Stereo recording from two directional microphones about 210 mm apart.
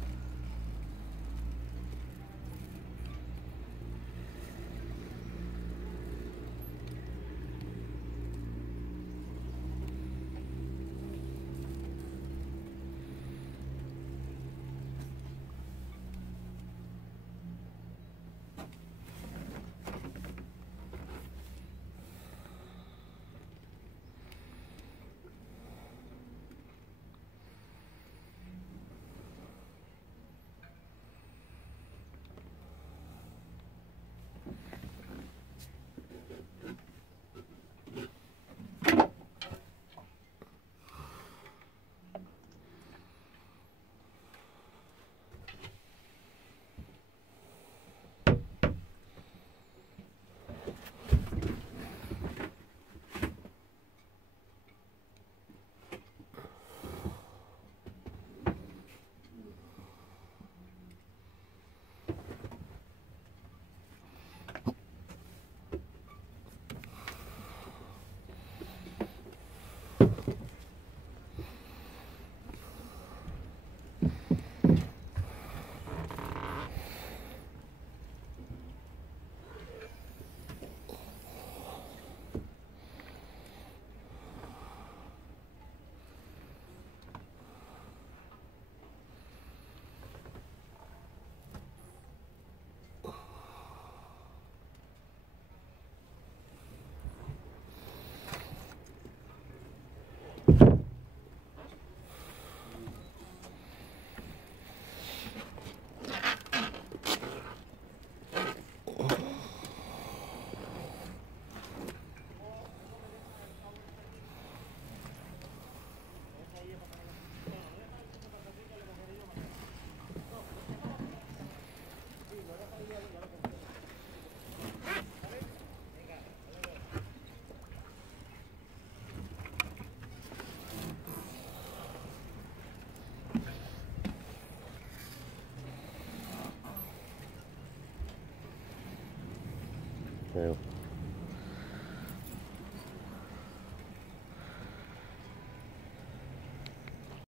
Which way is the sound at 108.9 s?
35° right (ahead or behind).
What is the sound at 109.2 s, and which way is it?
Vehicle, 40° right (ahead or behind).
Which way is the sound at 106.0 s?
Centre (ahead or behind).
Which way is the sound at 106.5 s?
10° right (ahead or behind).